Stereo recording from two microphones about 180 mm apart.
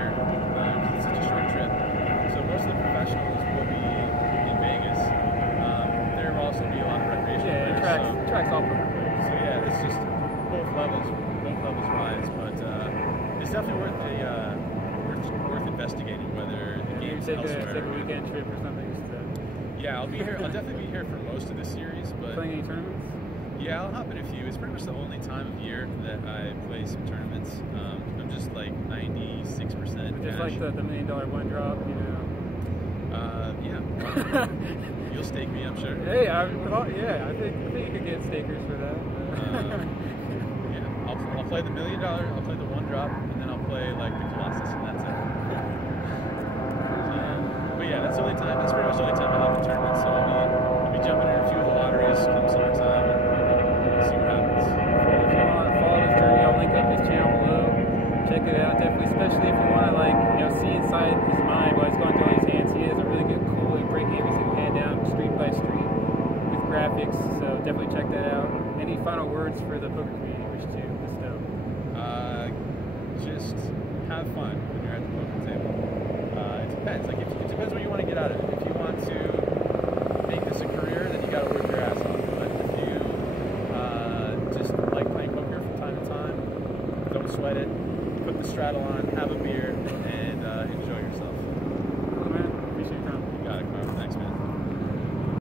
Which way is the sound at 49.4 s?
35° left (ahead or behind).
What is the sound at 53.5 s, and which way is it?
Vehicle, 40° left (ahead or behind).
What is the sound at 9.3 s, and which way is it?
Vehicle, 50° left (ahead or behind).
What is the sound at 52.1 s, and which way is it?
Vehicle, 25° left (ahead or behind).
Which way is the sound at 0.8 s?
30° left (ahead or behind).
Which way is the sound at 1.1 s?
45° left (ahead or behind).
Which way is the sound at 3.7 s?
50° left (ahead or behind).